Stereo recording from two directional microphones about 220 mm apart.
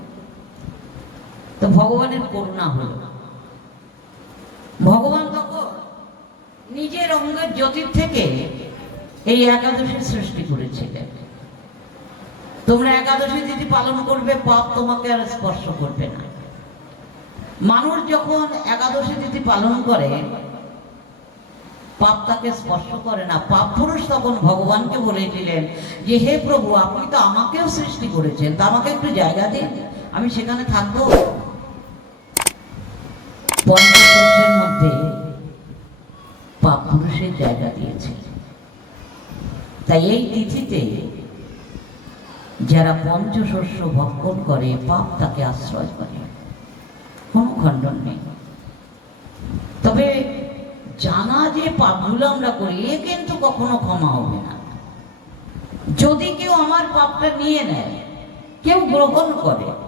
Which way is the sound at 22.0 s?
45° left (ahead or behind).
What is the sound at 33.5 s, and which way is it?
Bell, centre (ahead or behind).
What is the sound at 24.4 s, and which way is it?
Speech, 50° left (ahead or behind).